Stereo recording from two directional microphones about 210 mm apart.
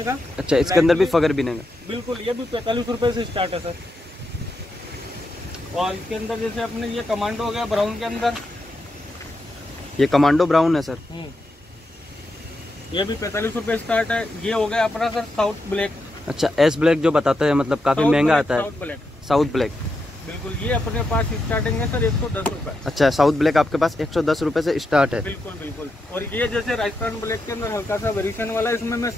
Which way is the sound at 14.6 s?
5° left (ahead or behind).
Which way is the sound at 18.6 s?
5° left (ahead or behind).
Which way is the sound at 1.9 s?
25° right (ahead or behind).